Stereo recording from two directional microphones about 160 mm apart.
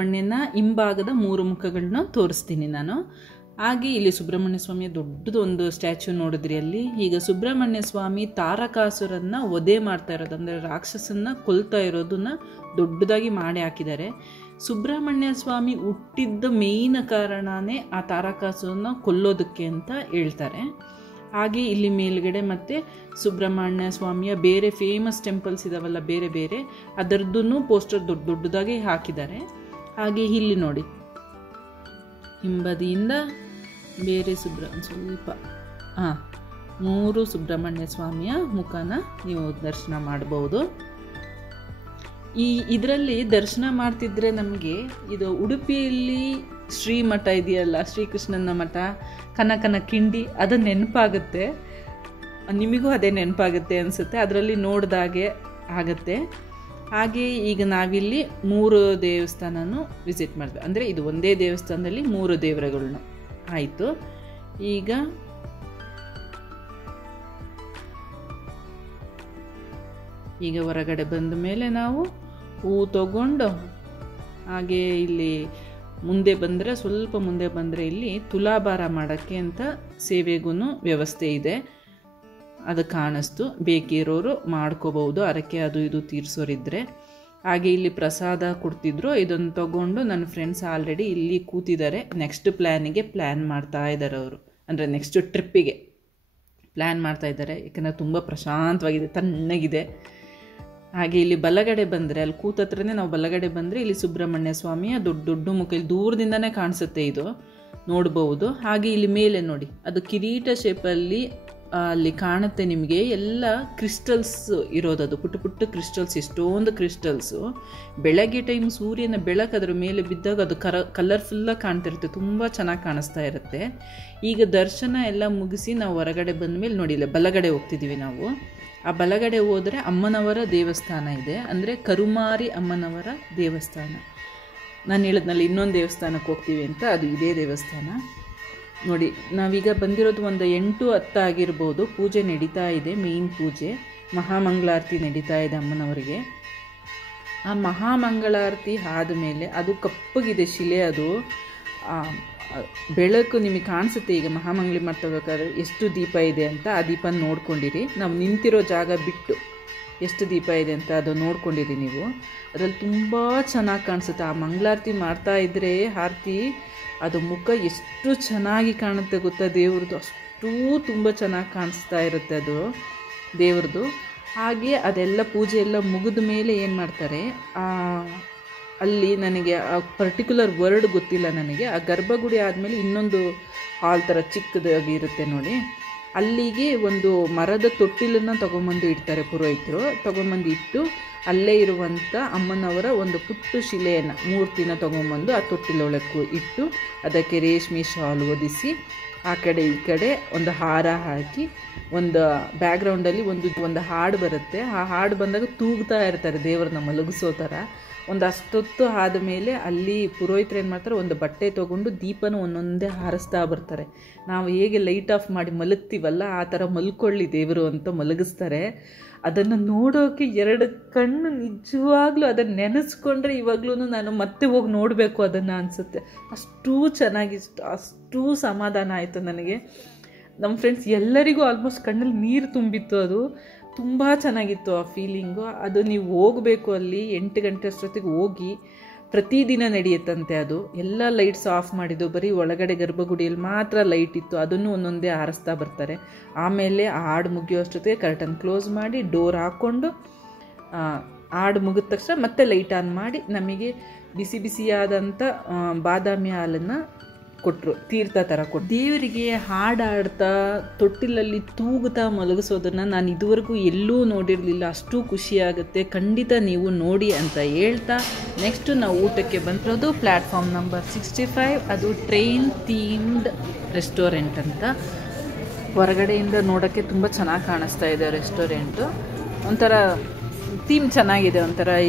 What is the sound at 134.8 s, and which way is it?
Speech, centre (ahead or behind).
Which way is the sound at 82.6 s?
Centre (ahead or behind).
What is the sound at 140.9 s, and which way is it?
Speech, 10° left (ahead or behind).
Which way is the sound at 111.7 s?
Centre (ahead or behind).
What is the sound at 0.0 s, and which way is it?
A woman's voice, 10° left (ahead or behind).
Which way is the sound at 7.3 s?
Centre (ahead or behind).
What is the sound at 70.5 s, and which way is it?
Speech, 5° left (ahead or behind).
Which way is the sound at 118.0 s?
Centre (ahead or behind).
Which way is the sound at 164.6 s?
5° left (ahead or behind).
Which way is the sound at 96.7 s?
5° left (ahead or behind).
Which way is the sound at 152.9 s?
5° left (ahead or behind).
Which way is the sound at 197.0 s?
5° left (ahead or behind).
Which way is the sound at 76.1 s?
5° left (ahead or behind).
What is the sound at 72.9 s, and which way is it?
Music, 10° left (ahead or behind).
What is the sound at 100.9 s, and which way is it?
A woman's voice, 5° left (ahead or behind).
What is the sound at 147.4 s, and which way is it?
Speech, 5° left (ahead or behind).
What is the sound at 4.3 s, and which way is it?
A woman's voice, 10° left (ahead or behind).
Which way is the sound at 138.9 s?
10° left (ahead or behind).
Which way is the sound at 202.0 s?
5° left (ahead or behind).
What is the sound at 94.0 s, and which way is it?
A woman's voice, centre (ahead or behind).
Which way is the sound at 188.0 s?
5° left (ahead or behind).